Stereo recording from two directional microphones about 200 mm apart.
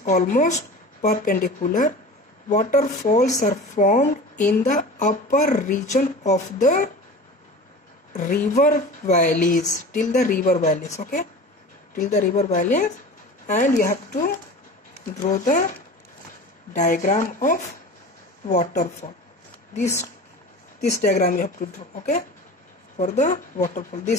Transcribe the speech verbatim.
almost perpendicular. Waterfalls are formed in the upper region of the river valleys, till the river valleys, okay, till the river valleys, and you have to draw the diagram of waterfall. This this diagram you have to draw, okay, for the waterfall. This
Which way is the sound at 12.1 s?
40° left (ahead or behind).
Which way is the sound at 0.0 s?
40° left (ahead or behind).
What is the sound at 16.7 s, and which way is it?
Speech, 40° left (ahead or behind).